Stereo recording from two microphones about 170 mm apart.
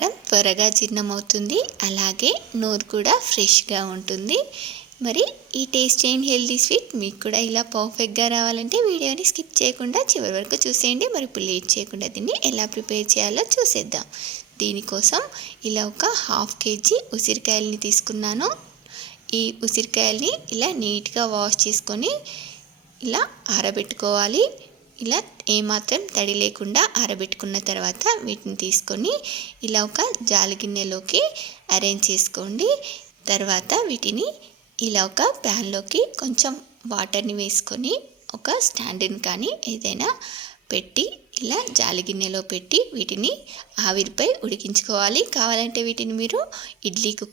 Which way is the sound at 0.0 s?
35° right (ahead or behind).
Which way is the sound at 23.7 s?
30° right (ahead or behind).